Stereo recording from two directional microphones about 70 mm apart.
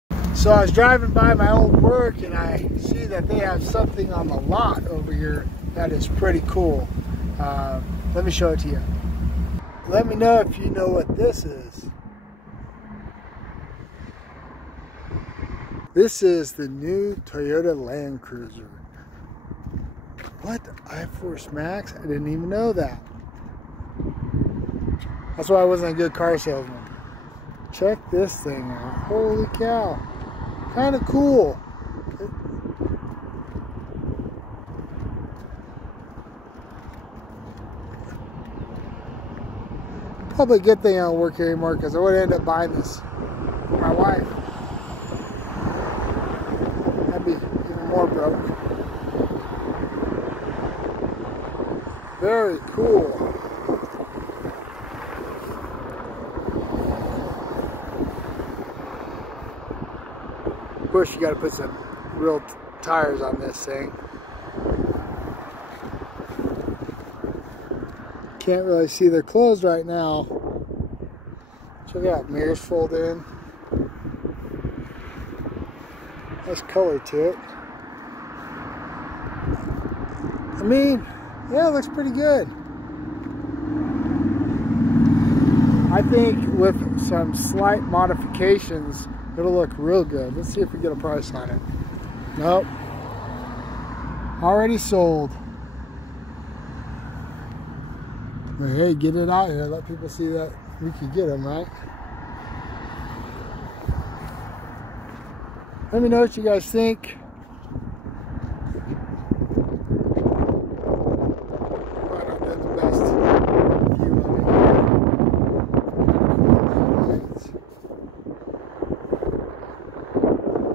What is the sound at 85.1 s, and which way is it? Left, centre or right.
Vehicle, left.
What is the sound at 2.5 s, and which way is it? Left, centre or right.
Speech, centre.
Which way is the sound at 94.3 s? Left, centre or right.
Centre.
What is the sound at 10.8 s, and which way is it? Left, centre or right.
Speech, left.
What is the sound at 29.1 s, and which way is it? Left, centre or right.
Speech, left.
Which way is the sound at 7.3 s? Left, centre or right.
Right.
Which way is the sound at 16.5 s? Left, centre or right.
Left.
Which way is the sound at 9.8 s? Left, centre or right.
Left.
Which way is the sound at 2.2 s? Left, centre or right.
Centre.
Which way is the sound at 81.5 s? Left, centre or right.
Left.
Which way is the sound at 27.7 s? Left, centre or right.
Left.